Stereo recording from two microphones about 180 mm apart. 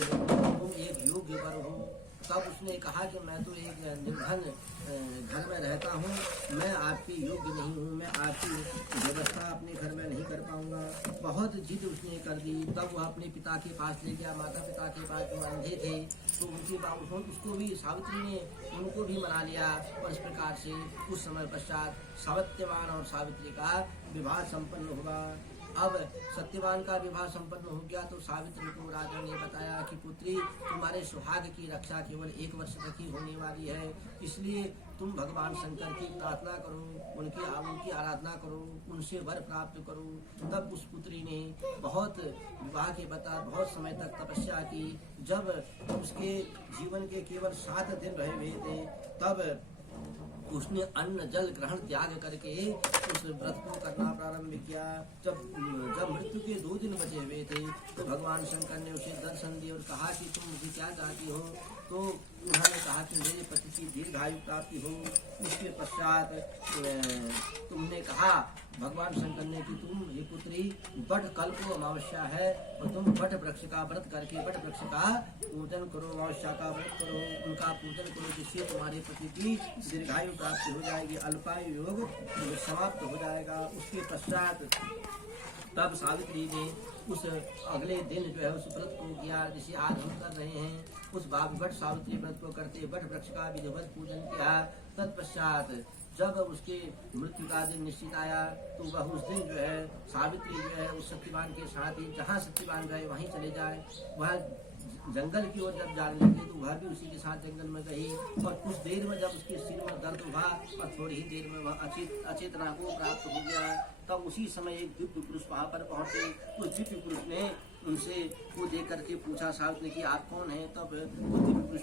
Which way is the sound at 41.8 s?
30° right (ahead or behind).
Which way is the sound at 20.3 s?
30° right (ahead or behind).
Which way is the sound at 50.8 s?
30° right (ahead or behind).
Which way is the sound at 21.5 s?
30° right (ahead or behind).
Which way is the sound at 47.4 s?
30° right (ahead or behind).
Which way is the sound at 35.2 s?
30° right (ahead or behind).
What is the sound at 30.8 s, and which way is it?
Speech, 30° right (ahead or behind).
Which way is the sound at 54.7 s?
30° right (ahead or behind).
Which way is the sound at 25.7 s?
35° right (ahead or behind).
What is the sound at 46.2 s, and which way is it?
A man's voice, 35° right (ahead or behind).